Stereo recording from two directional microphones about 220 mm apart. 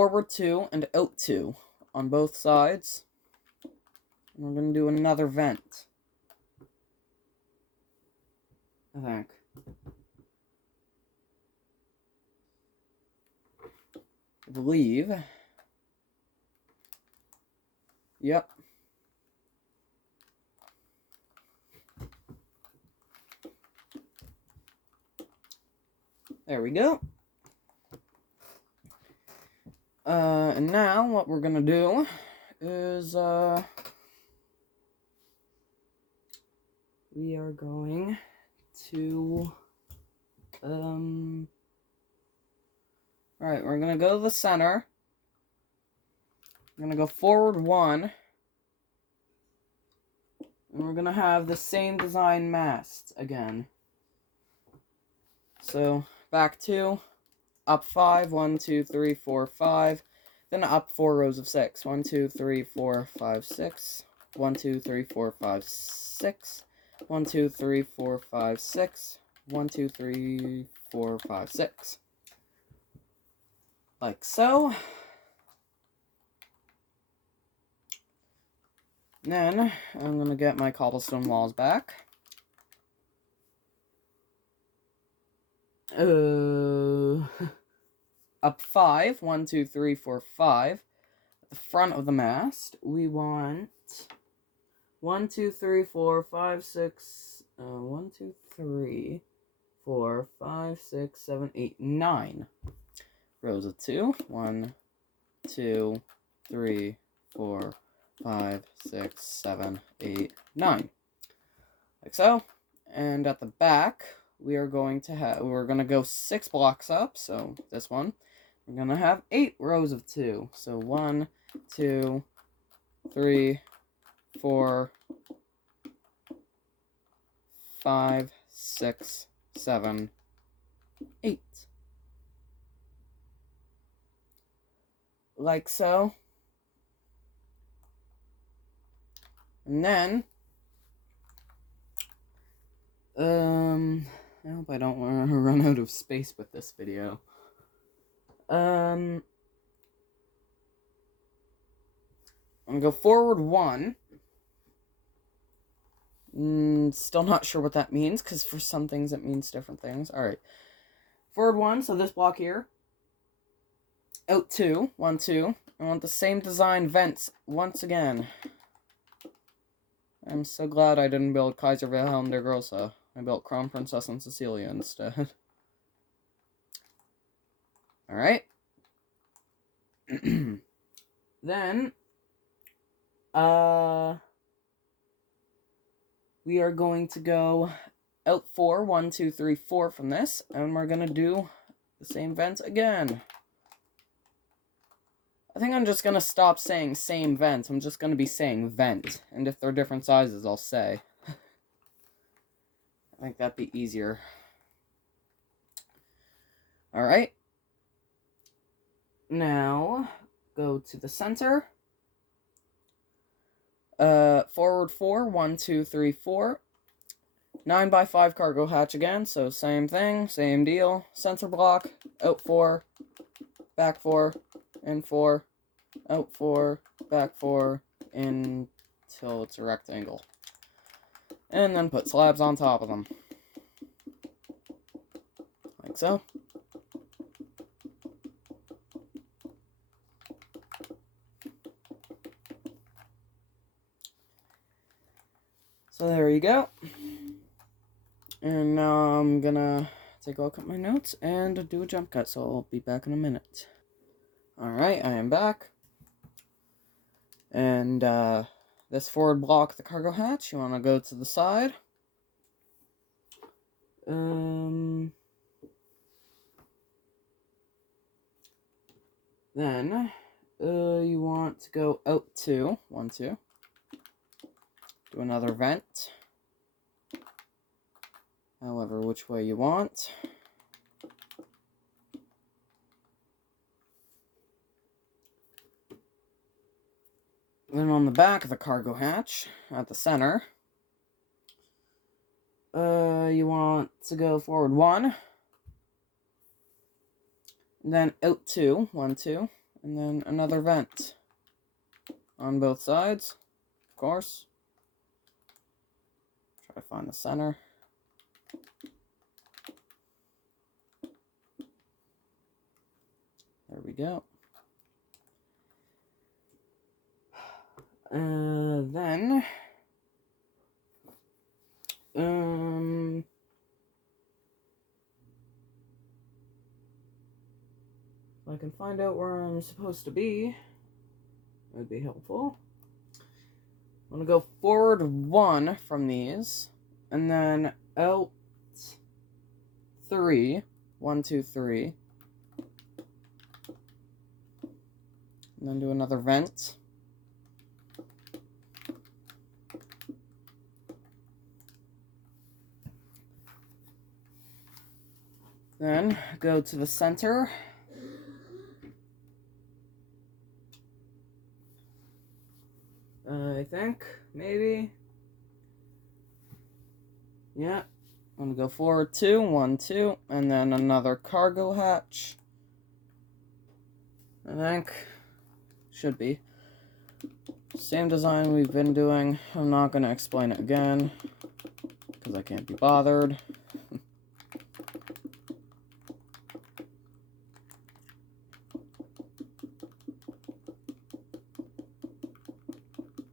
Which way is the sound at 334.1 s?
40° left (ahead or behind).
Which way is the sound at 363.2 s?
40° left (ahead or behind).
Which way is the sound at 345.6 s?
35° left (ahead or behind).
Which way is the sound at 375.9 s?
35° left (ahead or behind).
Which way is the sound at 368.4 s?
40° left (ahead or behind).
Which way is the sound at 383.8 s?
25° left (ahead or behind).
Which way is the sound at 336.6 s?
40° left (ahead or behind).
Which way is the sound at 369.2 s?
35° left (ahead or behind).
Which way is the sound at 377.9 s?
35° left (ahead or behind).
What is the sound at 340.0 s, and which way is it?
Speech, 40° left (ahead or behind).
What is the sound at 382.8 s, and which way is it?
Speech, 30° left (ahead or behind).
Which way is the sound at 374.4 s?
10° left (ahead or behind).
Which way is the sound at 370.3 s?
35° left (ahead or behind).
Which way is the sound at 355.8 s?
40° left (ahead or behind).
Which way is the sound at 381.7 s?
45° left (ahead or behind).